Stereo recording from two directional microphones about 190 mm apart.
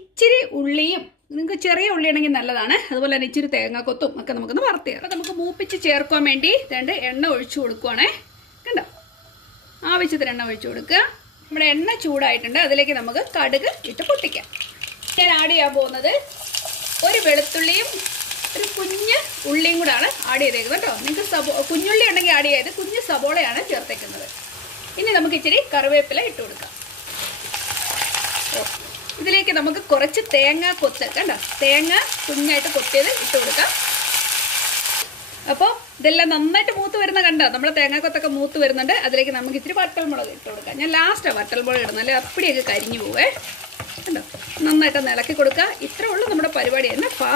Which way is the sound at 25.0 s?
55° left (ahead or behind).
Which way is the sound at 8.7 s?
45° left (ahead or behind).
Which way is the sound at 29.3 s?
55° left (ahead or behind).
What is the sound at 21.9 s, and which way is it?
A woman's voice, 50° left (ahead or behind).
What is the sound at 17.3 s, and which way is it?
A woman's voice, 60° left (ahead or behind).